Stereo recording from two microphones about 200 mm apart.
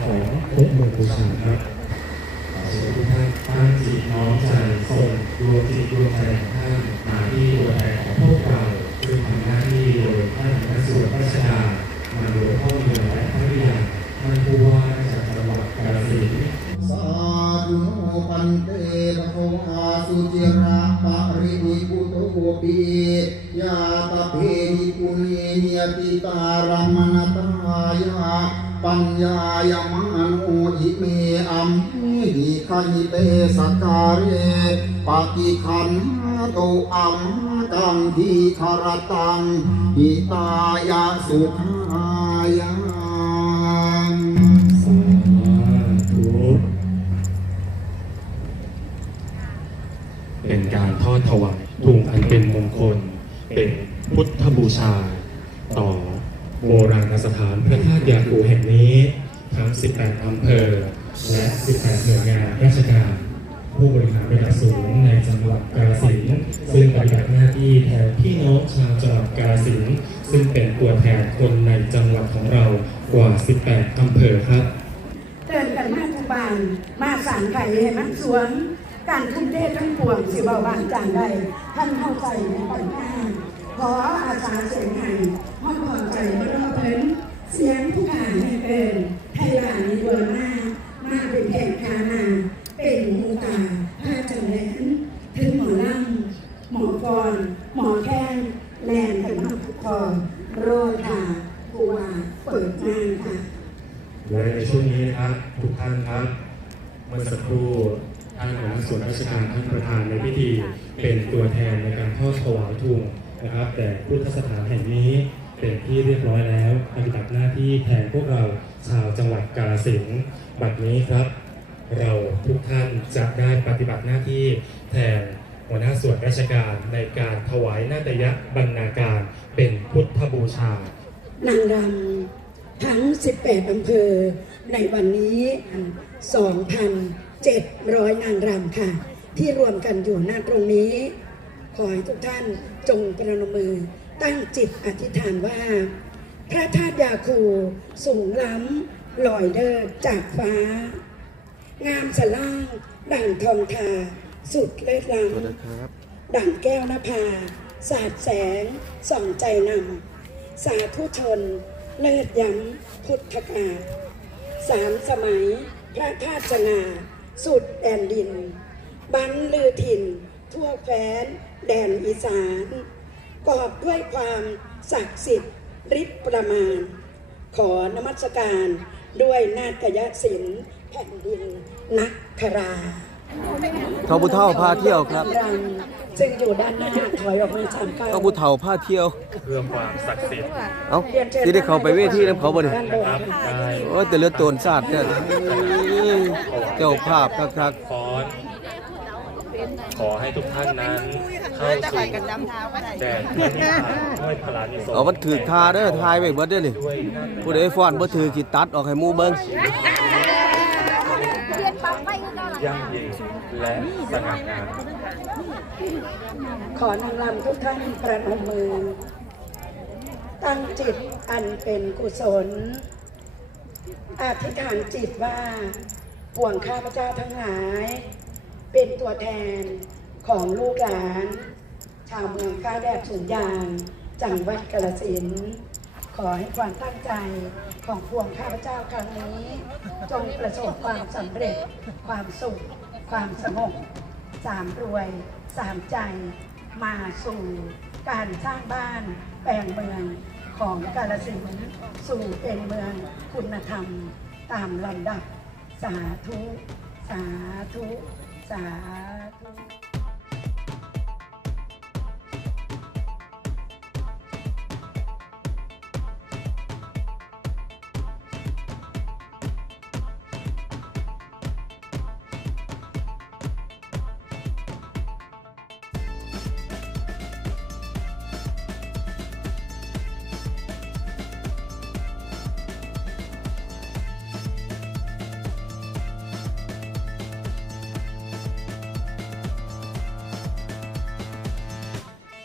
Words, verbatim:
ขอเปิดมือบูชาครับขอทุกท่านตั้งจิตน้อมใจส่งดวงจิตดวงใจของท่านมาที่ตัวแทนของพวกเราซึ่งทำหน้าที่โดยท่านพระสุรราชดามาโดยพ่อเมืองและภริยาท่านผู้ว่าราชการจังหวัดกาฬสินธุ์สาธุโนปันเตภควาสุจิระปะรินิพุโตปิยาตเพหิปุเนเนียติตารมณตายาปัญญายมานุอิเมอัมหิขันเตสักการเรปะกิขันโตอัมตังทิคารตังหิตายาสุขายาเป็นการทอดถวายถุงอันเป็นมงคลเป็นพุทธบูชาต่อโบราณสถานพระธาตุยาคูแห่งนี้ทั้งสิบแปดอำเภอและสิบแปดหน่วยงานราชการผู้บริหารระดับสูงในจังหวัดกาฬสินธุ์ซึ่งปฏิบัติหน้าที่แทนพี่น้องชาวจังหวัดกาฬสินธุ์ซึ่งเป็นตัวแทนคนในจังหวัดของเรากว่าสิบแปดอำเภอครับเตือนกันมาทุกบ้านมาสั่งไข่ให้มันสวนการทุ่มเททั้งปวงสิเบาบางจางใดท่านเข้าใจในปัญหาขออาสาเสียงไห้ห้องพอใจมาเริ่มเพิ่นเสียงผู้อ่านให้เป็นไทยหลานมีเบอร์หน้ามาเป็นแขกคานาเป็นหูตาผ้าจังแหลนถึงหมอล่ำหมอกรหมอแค้นแลนกันมาทุกคอโรคาผู้ว่าเปิดงานค่ะและในช่วงนี้นะครับทุกท่านครับเมื่อสักครู่ท่านหัวหน้าส่วนราชการท่านประธานในพิธีเป็นตัวแทนในการทอดถวายถุงนะครับแต่พุทธสถานแห่งนี้เป็นที่เรียบร้อยแล้วปฏิบัติหน้าที่แทนพวกเราชาวจังหวัดกาฬสินธุ์บัดนี้ครับเราทุกท่านจะได้ปฏิบัติหน้าที่แทนหัวหน้าส่วนราชการในการถวายนาฏยบรรณาการเป็นพุทธบูชานางรำทั้งสิบแปดอำเภอในวันนี้ สองพันเจ็ดร้อย นางรำค่ะที่รวมกันอยู่หน้าตรงนี้ขอให้ทุกท่านจงประนมมือตั้งจิตอธิษฐานว่าพระธาตุยาคูสูงล้ำลอยเลิศจากฟ้างามสล่างดั่งทองทาสุดเลิศล้ำดั่งแก้วนภาสาดแสงส่องใจนำสาธุชนเลิศย้ำพุทธกาลสามสมัยพระธาตุสง่าสุดแดนดินบันลือถิ่นทั่วแคว้นแดนอีสานกอบด้วยความศักดิ์สิทธิ์ฤทธิ์ประมาณขอนมัสการด้วยนาฏยศิลป์แผ่นดินนักคราเขาบุเท่าพาเที่ยวครับจึงอยู่ด้านหน้าถอยออกมาสามก้าวเขาบุเท่าพาเที่ยวเพื่อความศักดิ์สิทธิ์เอ้าที่ได้เขาไปเวทีแล้วเขาบ่ได้โอ้แต่เลือดโตนซาดเนี่ยเจ้าภาพคักๆฟ้อนขอให้ทุกท่านนั้นเข้าสู่แดนพระนิพพานด้วยพลานิสงส์เอาวัดถือทาเด้อทายไปเบิดเด้อนี่ผู้ใดฟ้อนบ่ถือสิตัดออกให้หมู่เบิ่งยั่งยืนและสง่างามขอนางรำทุกท่านประนมมือตั้งจิตอันเป็นกุศลอธิษฐานจิตว่าปวงข้าพเจ้าทั้งหลายเป็นตัวแทนของลูกหลานชาวเมืองก้าแดดสูงยางจังหวัดกาฬสินธุ์ขอให้ความตั้งใจของพวงข้าพเจ้าครั้งนี้จงประสบความสำเร็จความสุขความสงบสามรวยสามใจมาสู่การสร้างบ้านแปลงเมืองของกาฬสินธุ์สู่เป็นเมืองคุณธรรมตามลำดับสาธุสาธุสาธุ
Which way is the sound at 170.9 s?
35° left (ahead or behind).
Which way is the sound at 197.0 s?
30° right (ahead or behind).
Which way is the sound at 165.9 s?
30° left (ahead or behind).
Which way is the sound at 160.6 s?
35° left (ahead or behind).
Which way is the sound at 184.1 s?
20° right (ahead or behind).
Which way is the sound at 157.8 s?
35° left (ahead or behind).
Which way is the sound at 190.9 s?
15° right (ahead or behind).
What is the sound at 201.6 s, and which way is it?
Speech, centre (ahead or behind).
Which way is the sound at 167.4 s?
20° left (ahead or behind).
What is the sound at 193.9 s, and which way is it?
Speech, 20° right (ahead or behind).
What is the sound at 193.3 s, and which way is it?
Speech, 30° left (ahead or behind).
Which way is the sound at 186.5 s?
30° right (ahead or behind).